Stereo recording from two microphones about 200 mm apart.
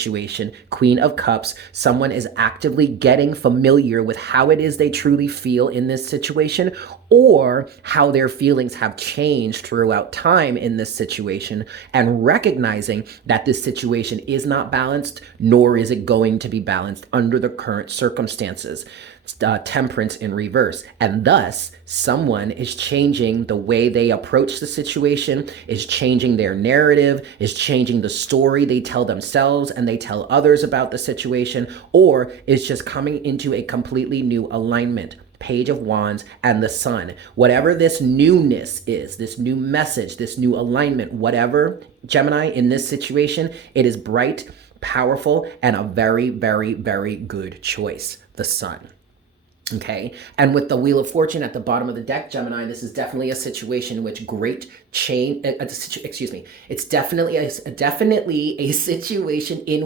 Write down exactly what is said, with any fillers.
situation, Queen of Cups, someone is actively getting familiar with how it is they truly feel in this situation, or how their feelings have changed throughout time in this situation, and recognizing that this situation is not balanced, nor is it going to be balanced under the current circumstances. Uh, temperance in reverse. And thus, someone is changing the way they approach the situation, is changing their narrative, is changing the story they tell themselves and they tell others about the situation, or is just coming into a completely new alignment. Page of Wands and the Sun. Whatever this newness is, this new message, this new alignment, whatever, Gemini, in this situation, it is bright, powerful, and a very, very, very good choice, the Sun. Okay, and with the Wheel of Fortune at the bottom of the deck, Gemini, this is definitely a situation in which great change, uh, excuse me, it's definitely a, definitely a situation in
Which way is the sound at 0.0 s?
55° right (ahead or behind).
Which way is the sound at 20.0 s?
60° right (ahead or behind).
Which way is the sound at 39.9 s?
60° right (ahead or behind).